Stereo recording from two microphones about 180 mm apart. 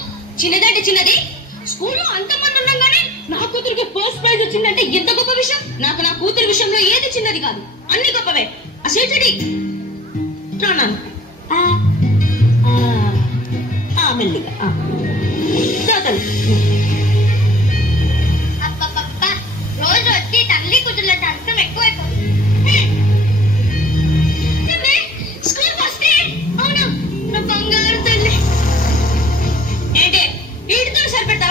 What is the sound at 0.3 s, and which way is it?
A child's voice, 50° left (ahead or behind).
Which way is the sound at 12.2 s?
50° left (ahead or behind).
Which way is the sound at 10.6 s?
50° left (ahead or behind).